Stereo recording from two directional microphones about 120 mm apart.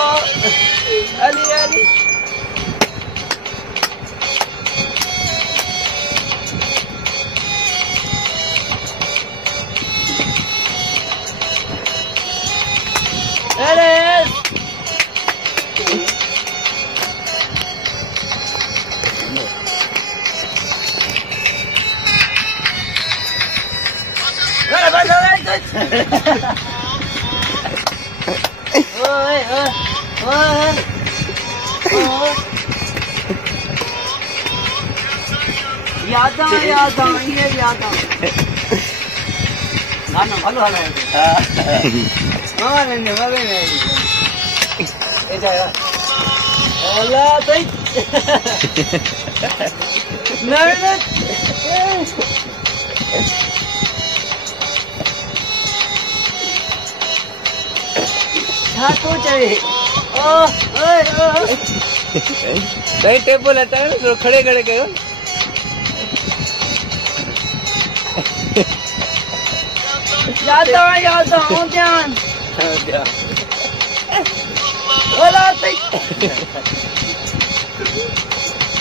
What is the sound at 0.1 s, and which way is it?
Music, 40° right (ahead or behind).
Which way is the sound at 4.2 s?
40° right (ahead or behind).